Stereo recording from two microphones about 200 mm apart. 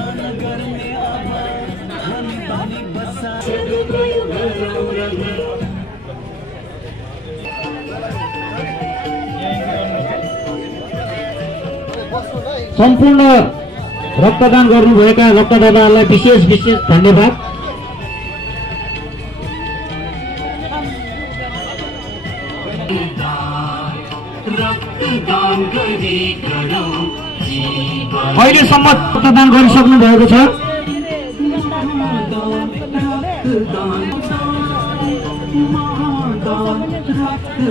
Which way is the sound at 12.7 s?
25° left (ahead or behind).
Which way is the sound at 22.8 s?
30° left (ahead or behind).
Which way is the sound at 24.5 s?
40° left (ahead or behind).